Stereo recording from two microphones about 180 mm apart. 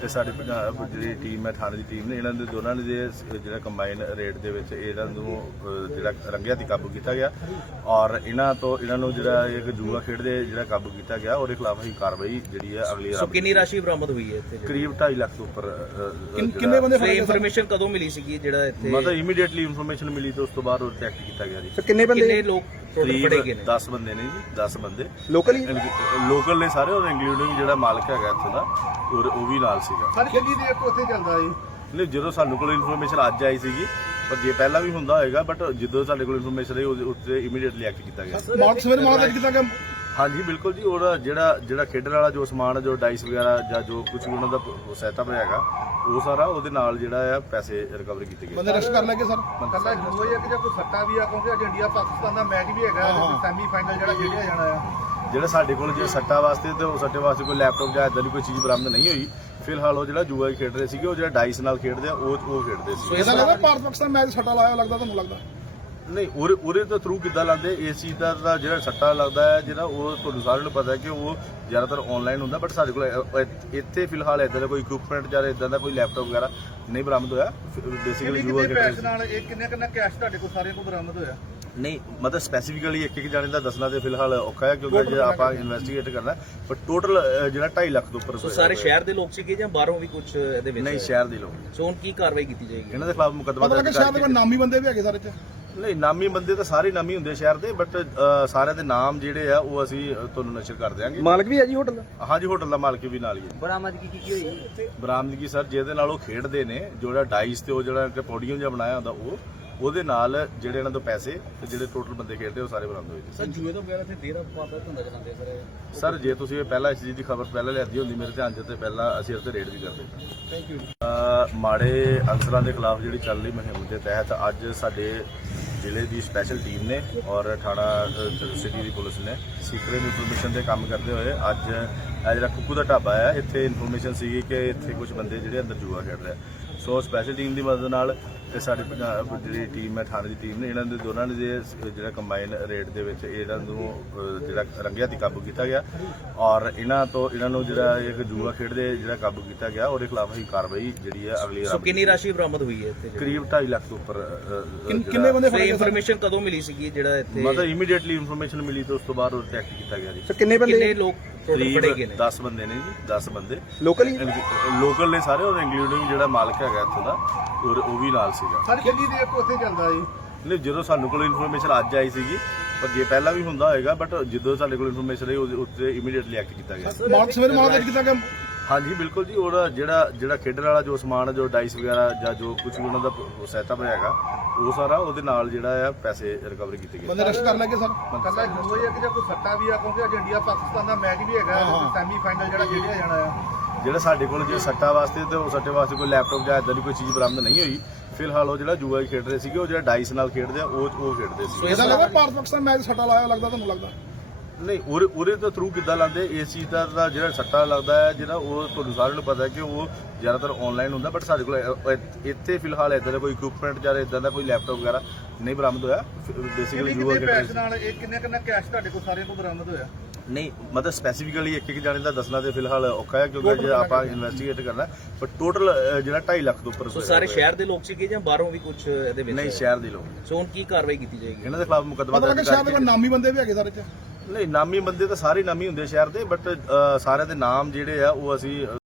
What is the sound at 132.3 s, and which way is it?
Speech, 15° left (ahead or behind).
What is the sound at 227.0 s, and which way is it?
Speech, 85° right.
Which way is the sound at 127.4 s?
10° left (ahead or behind).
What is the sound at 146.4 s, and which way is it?
Speech, centre (ahead or behind).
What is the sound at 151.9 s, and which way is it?
A man's voice, 75° right (ahead or behind).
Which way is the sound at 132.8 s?
Centre (ahead or behind).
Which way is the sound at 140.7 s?
5° right (ahead or behind).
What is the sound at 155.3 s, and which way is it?
A man's voice, 65° right (ahead or behind).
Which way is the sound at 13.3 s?
70° right (ahead or behind).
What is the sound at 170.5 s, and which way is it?
A man's voice, 5° right (ahead or behind).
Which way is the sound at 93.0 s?
Centre (ahead or behind).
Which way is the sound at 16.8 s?
75° right (ahead or behind).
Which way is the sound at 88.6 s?
80° right.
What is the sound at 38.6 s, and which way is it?
A man's voice, 70° right (ahead or behind).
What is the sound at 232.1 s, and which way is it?
A man's voice, 70° right (ahead or behind).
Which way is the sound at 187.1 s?
70° right (ahead or behind).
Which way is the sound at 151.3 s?
Centre (ahead or behind).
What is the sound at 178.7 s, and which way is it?
Speech, 5° right (ahead or behind).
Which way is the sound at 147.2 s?
5° left (ahead or behind).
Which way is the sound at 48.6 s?
70° right (ahead or behind).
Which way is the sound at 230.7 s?
75° right (ahead or behind).